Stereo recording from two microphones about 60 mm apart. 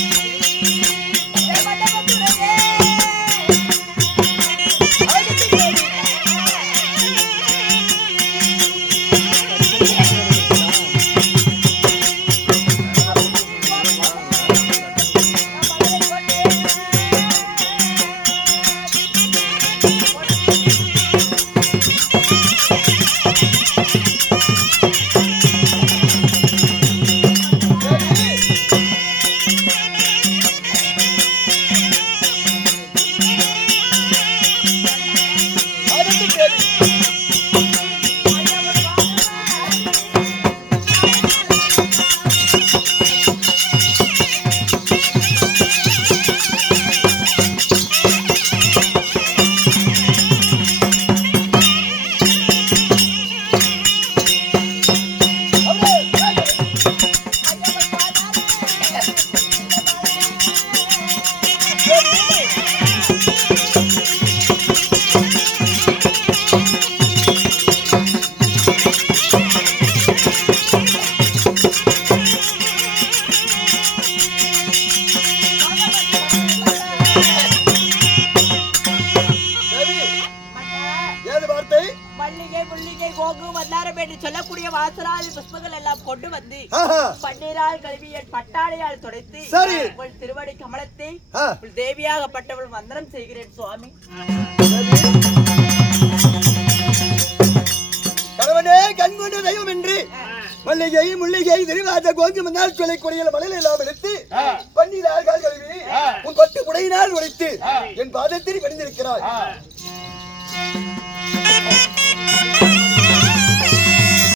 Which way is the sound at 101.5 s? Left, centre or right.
Left.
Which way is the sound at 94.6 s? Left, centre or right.
Centre.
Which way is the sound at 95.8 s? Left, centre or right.
Centre.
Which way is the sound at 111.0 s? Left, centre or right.
Right.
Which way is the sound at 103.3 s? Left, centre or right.
Left.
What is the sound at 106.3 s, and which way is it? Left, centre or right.
Speech, left.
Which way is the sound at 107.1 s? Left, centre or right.
Centre.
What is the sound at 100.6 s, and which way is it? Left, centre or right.
A man's voice, left.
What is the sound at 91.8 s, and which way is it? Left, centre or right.
Speech, left.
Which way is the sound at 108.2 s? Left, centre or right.
Left.